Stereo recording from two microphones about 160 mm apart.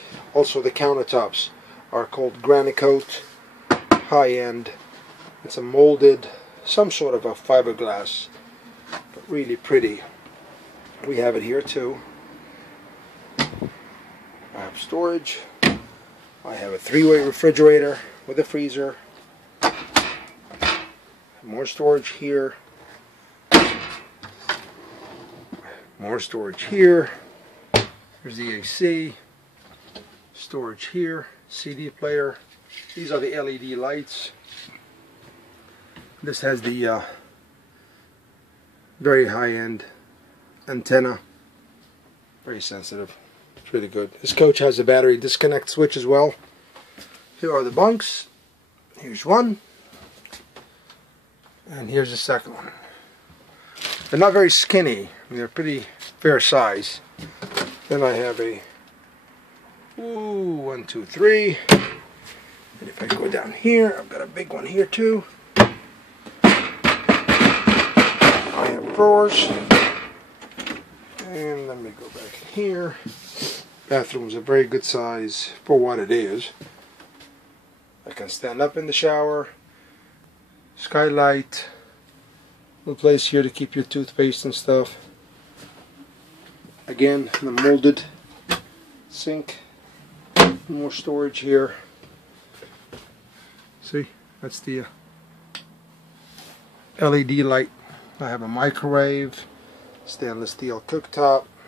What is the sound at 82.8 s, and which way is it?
Speech, 35° left (ahead or behind).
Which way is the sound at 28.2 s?
10° left (ahead or behind).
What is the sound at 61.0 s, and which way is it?
Speech, 15° left (ahead or behind).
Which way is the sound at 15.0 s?
15° left (ahead or behind).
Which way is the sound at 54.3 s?
20° left (ahead or behind).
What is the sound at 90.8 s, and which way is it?
Speech, 25° left (ahead or behind).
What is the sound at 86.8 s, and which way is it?
Speech, 25° left (ahead or behind).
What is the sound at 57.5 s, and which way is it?
Speech, 15° left (ahead or behind).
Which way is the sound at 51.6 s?
25° left (ahead or behind).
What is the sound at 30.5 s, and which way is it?
Speech, 5° left (ahead or behind).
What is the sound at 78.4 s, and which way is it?
Speech, 10° left (ahead or behind).